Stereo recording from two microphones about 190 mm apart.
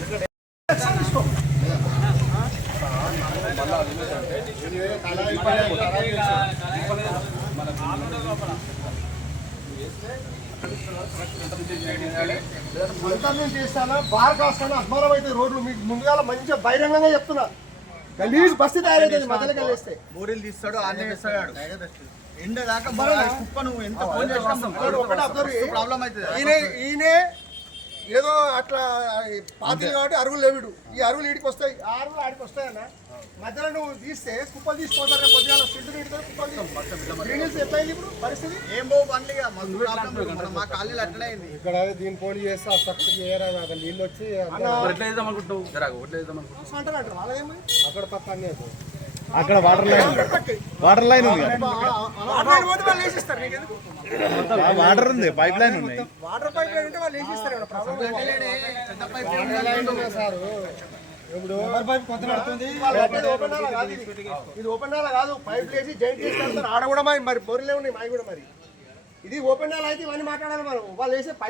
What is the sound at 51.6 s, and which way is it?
A man's voice, centre (ahead or behind).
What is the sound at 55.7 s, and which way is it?
Speech, 75° left (ahead or behind).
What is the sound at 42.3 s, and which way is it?
Speech, 35° left (ahead or behind).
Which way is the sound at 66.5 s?
5° right (ahead or behind).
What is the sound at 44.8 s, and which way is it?
Speech, 10° left (ahead or behind).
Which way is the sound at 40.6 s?
Centre (ahead or behind).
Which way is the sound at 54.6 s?
55° left (ahead or behind).